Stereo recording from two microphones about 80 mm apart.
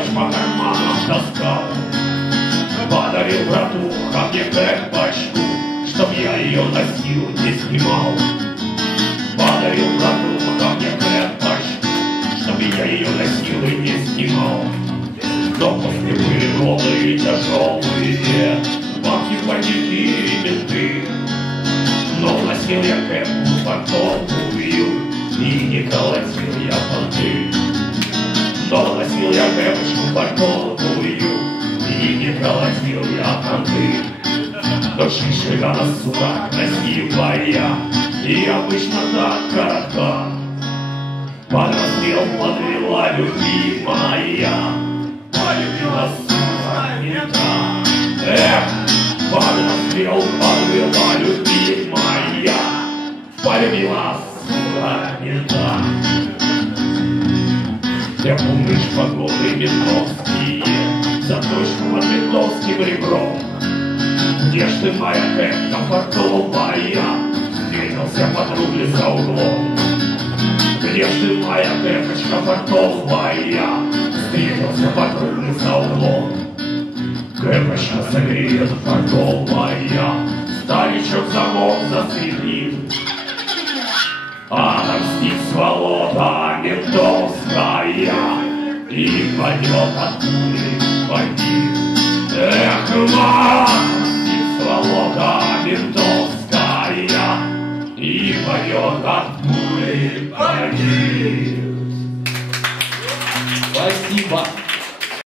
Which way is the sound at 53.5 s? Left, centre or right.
Centre.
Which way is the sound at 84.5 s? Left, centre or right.
Centre.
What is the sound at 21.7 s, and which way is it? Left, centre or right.
Music, centre.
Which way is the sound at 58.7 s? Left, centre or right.
Centre.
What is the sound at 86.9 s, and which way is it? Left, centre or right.
Speech, centre.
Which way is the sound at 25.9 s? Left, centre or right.
Centre.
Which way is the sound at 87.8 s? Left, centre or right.
Centre.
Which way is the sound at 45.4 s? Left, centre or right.
Centre.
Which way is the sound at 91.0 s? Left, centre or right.
Centre.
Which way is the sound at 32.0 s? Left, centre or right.
Centre.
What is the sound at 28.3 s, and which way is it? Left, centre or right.
Speech, centre.